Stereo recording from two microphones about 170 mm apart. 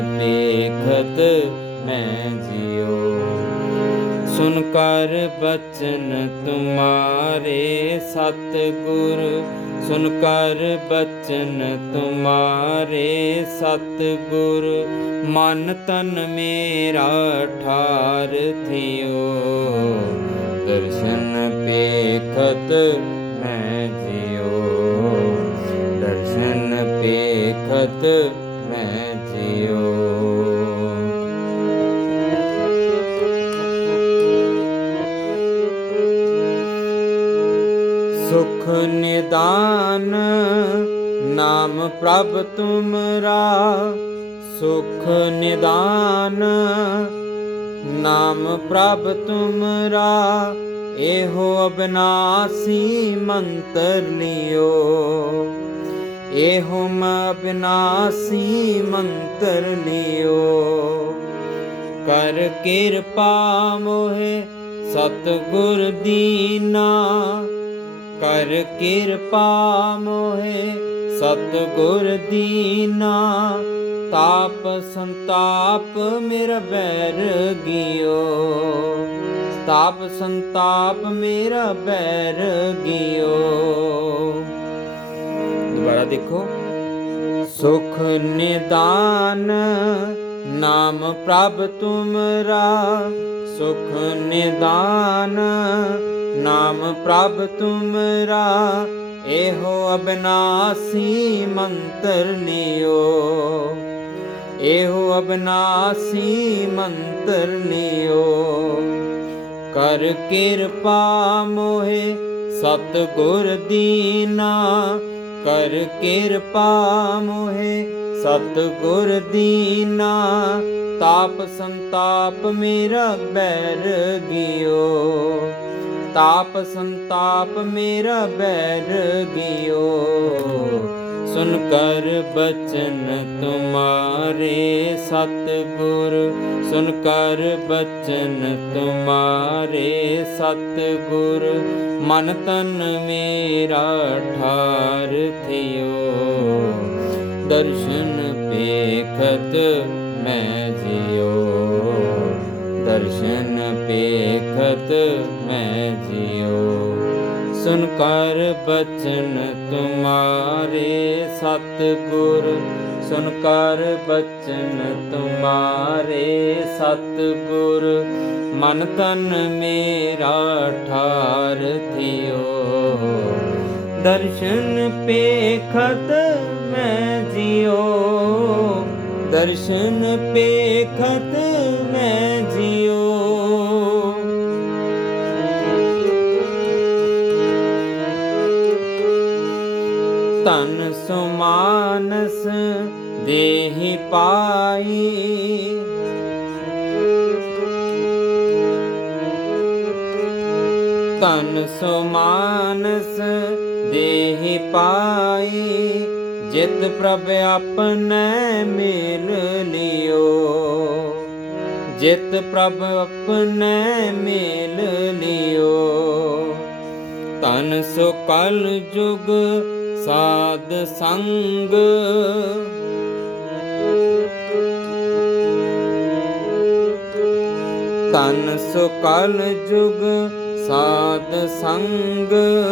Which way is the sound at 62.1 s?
45° left (ahead or behind).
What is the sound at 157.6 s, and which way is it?
Mantra, 25° left (ahead or behind).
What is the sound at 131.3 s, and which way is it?
Music, 30° left (ahead or behind).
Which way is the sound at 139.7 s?
35° left (ahead or behind).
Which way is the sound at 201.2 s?
30° left (ahead or behind).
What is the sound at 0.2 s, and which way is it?
Music, 30° left (ahead or behind).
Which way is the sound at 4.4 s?
40° left (ahead or behind).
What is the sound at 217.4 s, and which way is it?
Music, 40° left (ahead or behind).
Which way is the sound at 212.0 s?
30° left (ahead or behind).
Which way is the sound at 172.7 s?
30° left (ahead or behind).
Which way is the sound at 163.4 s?
25° left (ahead or behind).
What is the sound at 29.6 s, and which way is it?
Music, 25° left (ahead or behind).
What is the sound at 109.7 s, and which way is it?
Music, 35° left (ahead or behind).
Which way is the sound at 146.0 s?
30° left (ahead or behind).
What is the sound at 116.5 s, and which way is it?
Music, 25° left (ahead or behind).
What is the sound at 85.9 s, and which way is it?
Speech, 55° left (ahead or behind).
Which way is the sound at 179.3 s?
20° left (ahead or behind).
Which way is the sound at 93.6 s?
25° left (ahead or behind).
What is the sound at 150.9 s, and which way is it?
Music, 30° left (ahead or behind).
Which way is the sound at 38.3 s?
25° left (ahead or behind).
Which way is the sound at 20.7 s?
25° left (ahead or behind).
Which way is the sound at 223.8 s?
5° left (ahead or behind).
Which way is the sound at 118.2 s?
25° left (ahead or behind).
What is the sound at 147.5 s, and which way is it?
Mantra, 30° left (ahead or behind).